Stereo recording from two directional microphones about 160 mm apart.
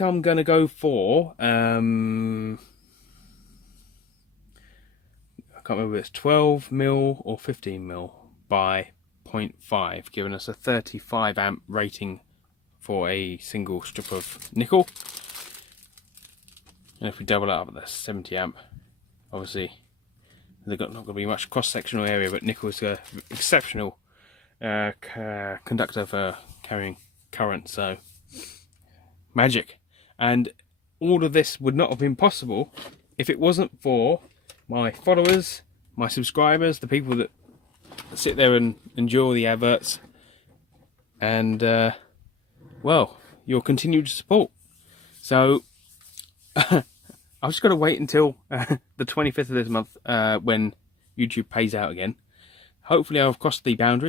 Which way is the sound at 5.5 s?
65° left (ahead or behind).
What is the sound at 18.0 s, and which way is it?
Speech, 35° left (ahead or behind).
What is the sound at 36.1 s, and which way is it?
Speech, 55° left (ahead or behind).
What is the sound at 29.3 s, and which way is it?
Speech, 45° left (ahead or behind).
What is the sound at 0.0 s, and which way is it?
Speech, 40° left (ahead or behind).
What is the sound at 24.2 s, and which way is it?
Speech, 5° left (ahead or behind).